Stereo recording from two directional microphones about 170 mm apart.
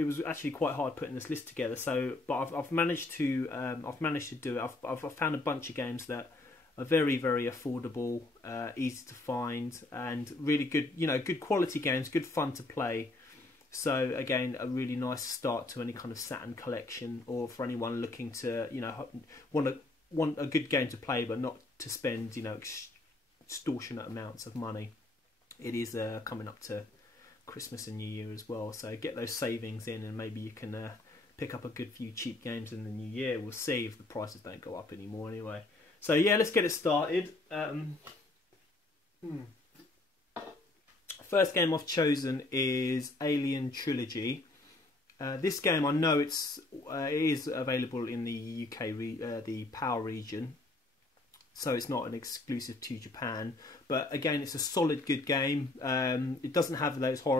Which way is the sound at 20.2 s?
20° left (ahead or behind).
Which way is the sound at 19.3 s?
15° left (ahead or behind).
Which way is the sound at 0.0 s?
15° left (ahead or behind).